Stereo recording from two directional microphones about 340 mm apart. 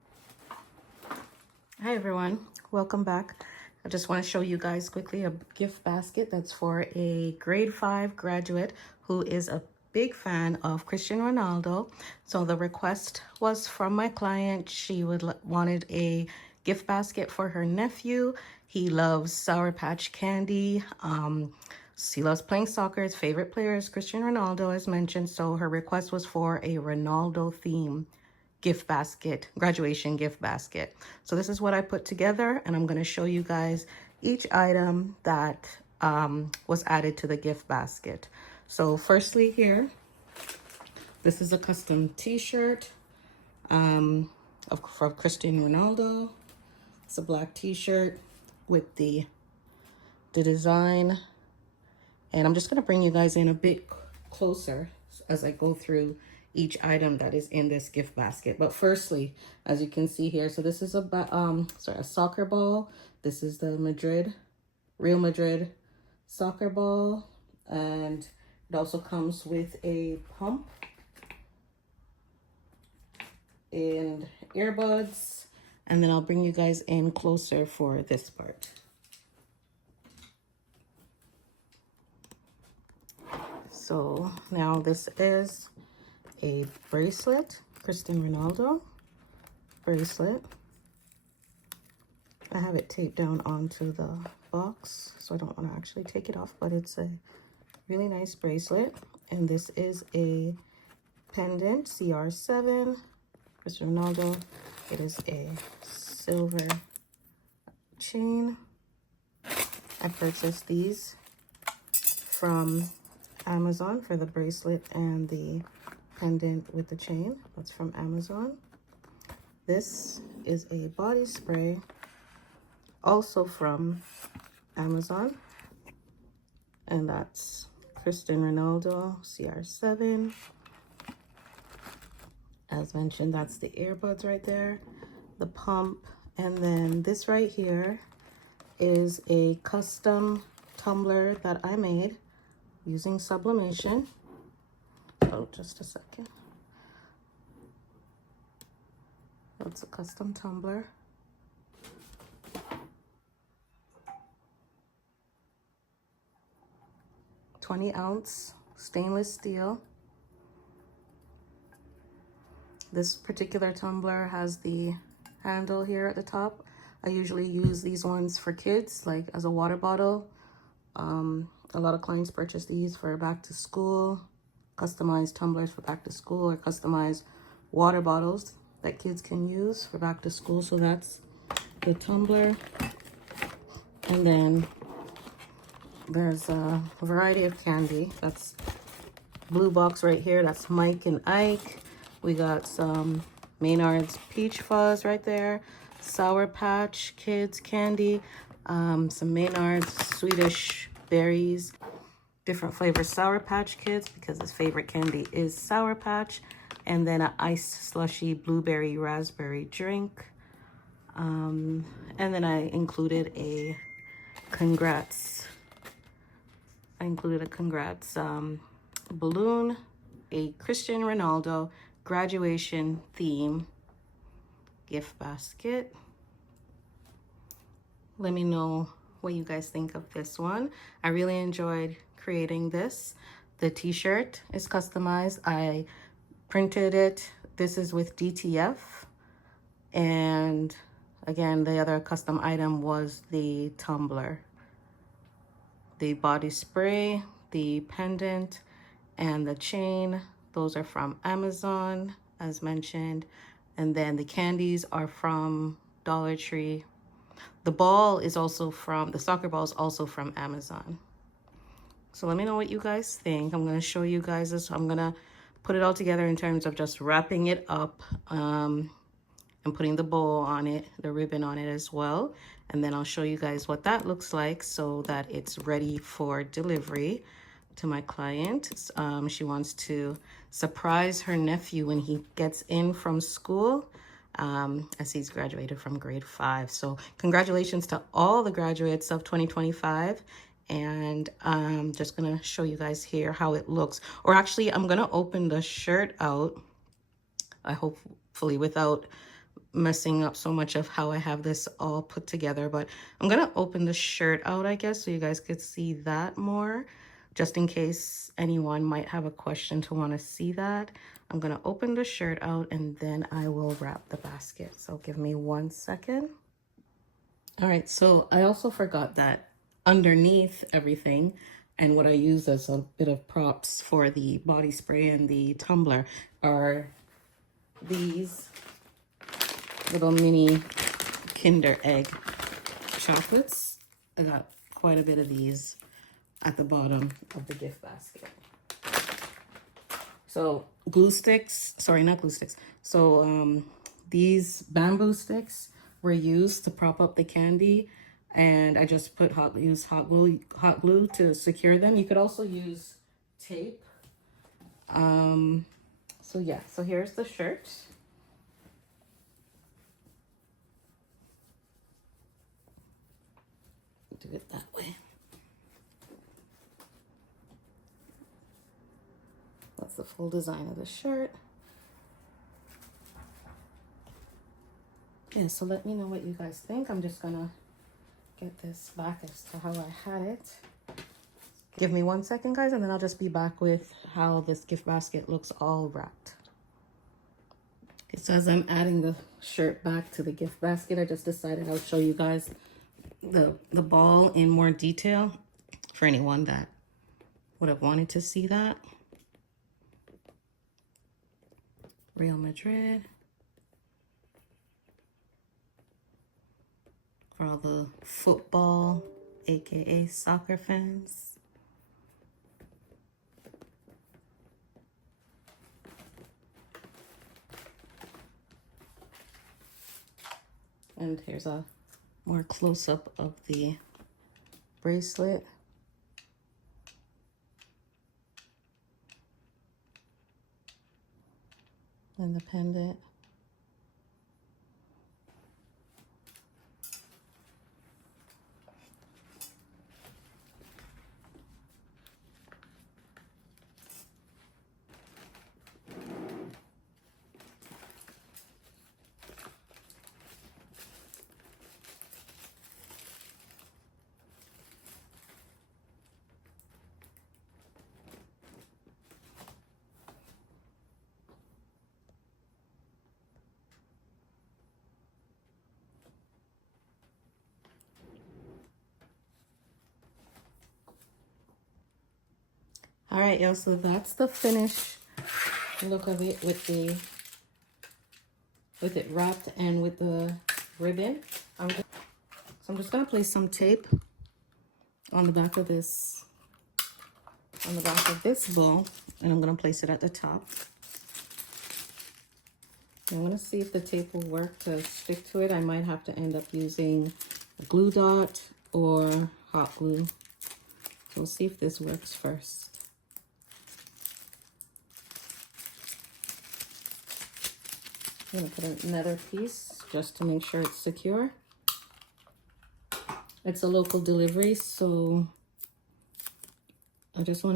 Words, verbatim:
Hi everyone, welcome back. I just want to show you guys quickly a gift basket that's for a grade five graduate who is a big fan of Cristiano Ronaldo. So the request was from my client. She would wanted a gift basket for her nephew. He loves Sour Patch candy. Um, he loves playing soccer. His favorite player is Cristiano Ronaldo, as mentioned. So her request was for a Ronaldo theme gift basket, graduation gift basket. So this is what I put together, and I'm going to show you guys each item that um, was added to the gift basket. So firstly here, this is a custom t-shirt um, of, from Cristiano Ronaldo. It's a black t-shirt with the, the design. And I'm just going to bring you guys in a bit closer as I go through each item that is in this gift basket. But firstly, as you can see here, so this is a um sorry a soccer ball. This is the Madrid, Real Madrid soccer ball, and it also comes with a pump and earbuds. And then I'll bring you guys in closer for this part. So now this is a bracelet, Cristiano Ronaldo bracelet. I have it taped down onto the box, so I don't want to actually take it off, but it's a really nice bracelet. And this is a pendant, C R seven, Cristiano Ronaldo. It is a silver chain. I purchased these from Amazon for the bracelet and the pendant with the chain. That's from Amazon. This is a body spray, also from Amazon, and that's Cristiano Ronaldo C R seven. As mentioned, that's the earbuds right there, the pump, and then this right here is a custom tumbler that I made using sublimation. Oh, just a second. That's a custom tumbler. twenty ounce stainless steel. This particular tumbler has the handle here at the top. I usually use these ones for kids, like as a water bottle. Um, a lot of clients purchase these for back to school, customized tumblers for back to school, or customized water bottles that kids can use for back to school. So that's the tumbler. And then there's a variety of candy. That's blue box right here. That's Mike and Ike. We got some Maynard's Peach Fuzz right there, Sour Patch Kids candy, um, some Maynard's Swedish Berries, different flavors Sour Patch Kids because his favorite candy is Sour Patch, and then an ice slushy blueberry raspberry drink. Um, and then I included a congrats. I included a congrats um, balloon, a Cristiano Ronaldo graduation theme gift basket. Let me know what you guys think of this one. I really enjoyed creating this. The t-shirt is customized. I printed it. This is with D T F. And again, the other custom item was the tumbler, the body spray, the pendant, and the chain. Those are from Amazon, as mentioned. And then the candies are from Dollar Tree. The ball is also from, the soccer ball is also from Amazon. So let me know what you guys think. I'm going to show you guys this. I'm going to put it all together in terms of just wrapping it up um, and putting the bow on it, the ribbon on it as well. And then I'll show you guys what that looks like so that it's ready for delivery to my client. Um, she wants to surprise her nephew when he gets in from school, um, as he's graduated from grade five. So congratulations to all the graduates of twenty twenty-five. And I'm just gonna show you guys here how it looks. Or actually, I'm gonna open the shirt out, I hopefully without messing up so much of how I have this all put together. But I'm gonna open the shirt out, I guess, so you guys could see that more, just in case anyone might have a question to want to see that. I'm gonna open the shirt out and then I will wrap the basket. So give me one second. All right, so I also forgot that underneath everything, and what I use as a bit of props for the body spray and the tumbler, are these little mini Kinder Egg chocolates. I got quite a bit of these at the bottom of the gift basket. So glue sticks, sorry, not glue sticks. So um, these bamboo sticks were used to prop up the candy, and I just put hot, use hot glue, hot glue to secure them. You could also use tape. Um, so yeah, so here's the shirt. Do it that way. That's the full design of the shirt. Yeah, so let me know what you guys think. I'm just gonna get this back as to how I had it. Give me one second, guys, and then I'll just be back with how this gift basket looks all wrapped. Okay, so as I'm adding the shirt back to the gift basket, I just decided I'll show you guys the, the ball in more detail for anyone that would have wanted to see that. Real Madrid. For all the football, aka soccer fans. And here's a more close-up of the bracelet. And the pendant. All right, y'all, so that's the finished look of it with the with it wrapped and with the ribbon. I'm just, so I'm just gonna place some tape on the back of this on the back of this bowl, and I'm gonna place it at the top. I'm gonna see if the tape will work to stick to it. I might have to end up using a glue dot or hot glue. So we'll see if this works first. I'm going to put another piece just to make sure it's secure. It's a local delivery, so I just want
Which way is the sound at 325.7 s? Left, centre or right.
Centre.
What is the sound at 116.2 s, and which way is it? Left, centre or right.
Speech, centre.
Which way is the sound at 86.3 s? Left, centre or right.
Centre.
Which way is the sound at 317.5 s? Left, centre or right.
Centre.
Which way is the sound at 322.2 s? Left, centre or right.
Centre.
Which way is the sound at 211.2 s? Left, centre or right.
Centre.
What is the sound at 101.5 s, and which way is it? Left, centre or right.
Speech, centre.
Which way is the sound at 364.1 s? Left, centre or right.
Centre.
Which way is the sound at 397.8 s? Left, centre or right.
Right.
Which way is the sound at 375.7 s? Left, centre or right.
Centre.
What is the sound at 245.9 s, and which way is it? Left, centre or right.
Speech, centre.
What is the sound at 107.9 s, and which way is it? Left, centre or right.
Speech, centre.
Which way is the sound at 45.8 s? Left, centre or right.
Right.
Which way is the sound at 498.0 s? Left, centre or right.
Centre.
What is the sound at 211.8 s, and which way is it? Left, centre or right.
Speech, centre.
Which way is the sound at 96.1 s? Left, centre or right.
Centre.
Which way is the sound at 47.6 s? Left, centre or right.
Right.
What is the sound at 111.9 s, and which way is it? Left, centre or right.
Cutlery, centre.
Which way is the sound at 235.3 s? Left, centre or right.
Centre.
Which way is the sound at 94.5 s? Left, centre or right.
Centre.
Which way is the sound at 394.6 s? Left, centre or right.
Right.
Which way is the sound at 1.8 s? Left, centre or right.
Centre.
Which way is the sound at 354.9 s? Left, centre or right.
Right.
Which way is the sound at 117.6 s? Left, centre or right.
Centre.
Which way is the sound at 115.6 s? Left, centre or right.
Centre.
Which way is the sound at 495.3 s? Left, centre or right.
Centre.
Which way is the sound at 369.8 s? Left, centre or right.
Centre.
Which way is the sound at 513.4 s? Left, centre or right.
Centre.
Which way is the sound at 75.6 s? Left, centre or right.
Right.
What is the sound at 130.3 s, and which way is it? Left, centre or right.
Cutlery, centre.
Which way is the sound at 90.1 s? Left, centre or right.
Centre.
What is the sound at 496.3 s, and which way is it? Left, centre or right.
Speech, right.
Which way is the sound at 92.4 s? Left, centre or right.
Centre.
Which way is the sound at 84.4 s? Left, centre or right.
Centre.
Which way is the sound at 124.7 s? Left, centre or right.
Centre.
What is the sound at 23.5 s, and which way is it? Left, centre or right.
Speech, centre.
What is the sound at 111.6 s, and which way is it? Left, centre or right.
Clink, centre.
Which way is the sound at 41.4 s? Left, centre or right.
Right.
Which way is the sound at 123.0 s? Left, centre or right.
Centre.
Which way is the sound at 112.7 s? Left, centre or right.
Centre.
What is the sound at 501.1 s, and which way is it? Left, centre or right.
Speech, right.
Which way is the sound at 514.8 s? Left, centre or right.
Right.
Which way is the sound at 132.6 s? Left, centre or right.
Centre.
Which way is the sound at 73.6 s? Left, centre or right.
Centre.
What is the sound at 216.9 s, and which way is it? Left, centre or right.
Speech, centre.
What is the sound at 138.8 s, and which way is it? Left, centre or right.
Speech, centre.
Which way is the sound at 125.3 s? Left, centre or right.
Centre.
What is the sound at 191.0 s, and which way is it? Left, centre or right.
Speech, centre.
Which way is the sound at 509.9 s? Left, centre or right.
Centre.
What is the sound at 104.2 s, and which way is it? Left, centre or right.
Speech, centre.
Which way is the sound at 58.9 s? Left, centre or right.
Centre.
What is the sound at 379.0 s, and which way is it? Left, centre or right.
Speech, centre.